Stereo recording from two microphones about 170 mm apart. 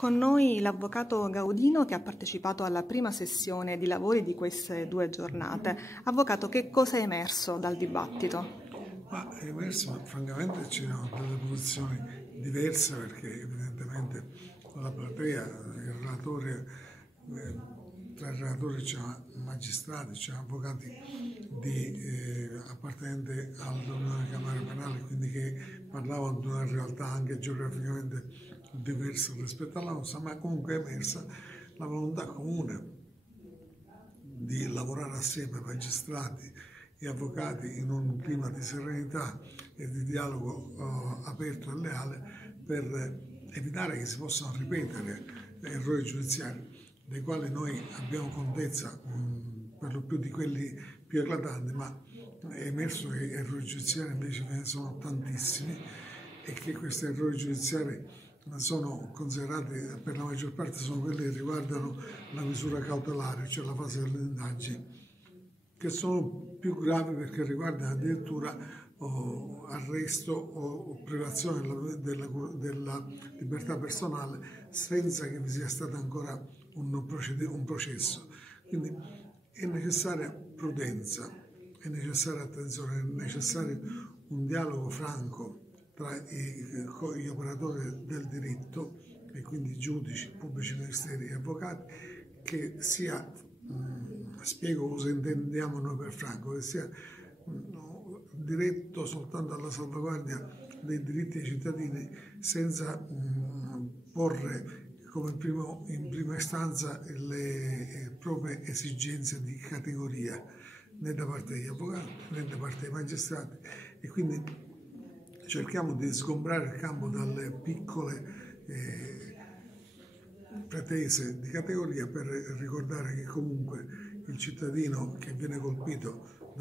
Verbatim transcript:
Con noi l'avvocato Gaudino che ha partecipato alla prima sessione di lavori di queste due giornate. Avvocato, che cosa è emerso dal dibattito? Ma è emerso, francamente c'erano delle posizioni diverse perché evidentemente con la platea, il relatore, eh, tra il relatore c'erano magistrati, c'erano avvocati di, eh, appartenenti alla Camera Penale, quindi che parlavano di una realtà anche geograficamente diversa rispetto alla nostra, ma comunque è emersa la volontà comune di lavorare assieme magistrati e avvocati in un clima di serenità e di dialogo uh, aperto e leale per evitare che si possano ripetere errori giudiziari dei quali noi abbiamo contezza mh, per lo più di quelli più eclatanti, ma è emerso che errori giudiziari invece ve ne sono tantissimi e che questi errori giudiziari sono considerati, per la maggior parte sono quelli che riguardano la misura cautelare, cioè la fase delle indagini, che sono più gravi perché riguardano addirittura oh, arresto o, o privazione della, della, della libertà personale senza che vi sia stato ancora un, un processo. Quindi è necessaria prudenza, è necessaria attenzione, è necessario un dialogo franco tra gli operatori del diritto e quindi giudici, pubblici ministeri e avvocati, che sia, mh, spiego cosa intendiamo noi per franco, che sia mh, diretto soltanto alla salvaguardia dei diritti dei cittadini senza mh, porre come primo, in prima istanza le proprie esigenze di categoria né da parte degli avvocati né da parte dei magistrati, e quindi cerchiamo di sgombrare il campo dalle piccole eh, pretese di categoria per ricordare che comunque il cittadino che viene colpito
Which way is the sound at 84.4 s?
Centre (ahead or behind).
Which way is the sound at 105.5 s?
Centre (ahead or behind).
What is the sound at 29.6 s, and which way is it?
Speech, 5° right (ahead or behind).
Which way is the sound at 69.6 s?
5° left (ahead or behind).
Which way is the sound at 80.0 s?
Centre (ahead or behind).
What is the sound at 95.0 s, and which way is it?
Speech, centre (ahead or behind).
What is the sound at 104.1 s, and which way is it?
Speech, centre (ahead or behind).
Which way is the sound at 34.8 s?
Centre (ahead or behind).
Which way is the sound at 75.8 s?
Centre (ahead or behind).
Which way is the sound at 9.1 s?
5° left (ahead or behind).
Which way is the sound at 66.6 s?
5° left (ahead or behind).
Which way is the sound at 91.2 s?
5° left (ahead or behind).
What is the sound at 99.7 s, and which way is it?
Speech, centre (ahead or behind).